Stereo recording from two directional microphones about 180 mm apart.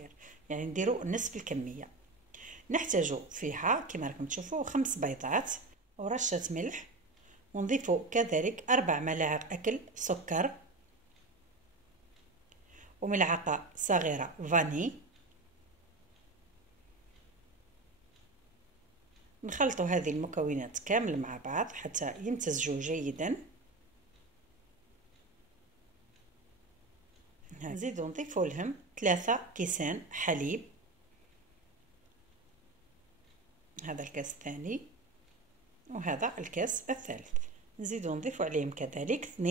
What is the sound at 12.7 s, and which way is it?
Speech, 45° right (ahead or behind).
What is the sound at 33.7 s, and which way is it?
Speech, 45° right (ahead or behind).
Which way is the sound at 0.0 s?
45° right (ahead or behind).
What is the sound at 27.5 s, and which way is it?
Speech, 45° right (ahead or behind).